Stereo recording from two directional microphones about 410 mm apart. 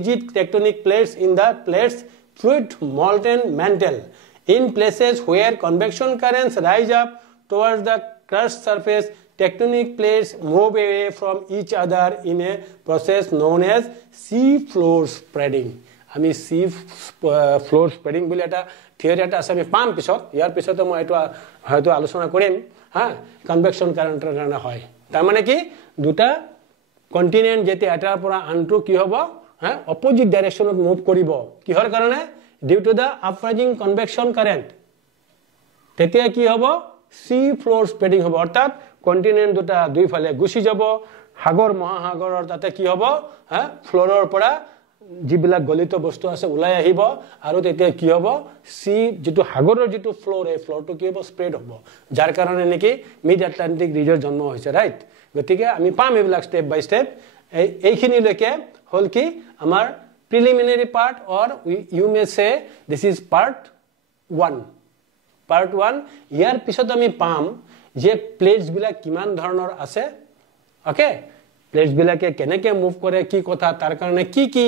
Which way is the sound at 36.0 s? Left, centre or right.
Centre.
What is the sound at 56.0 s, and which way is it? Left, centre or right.
Speech, centre.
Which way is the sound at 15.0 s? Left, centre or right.
Centre.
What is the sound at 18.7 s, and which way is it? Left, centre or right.
Speech, centre.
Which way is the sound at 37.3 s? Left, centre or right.
Centre.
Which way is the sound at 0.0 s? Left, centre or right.
Centre.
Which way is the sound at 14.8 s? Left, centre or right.
Centre.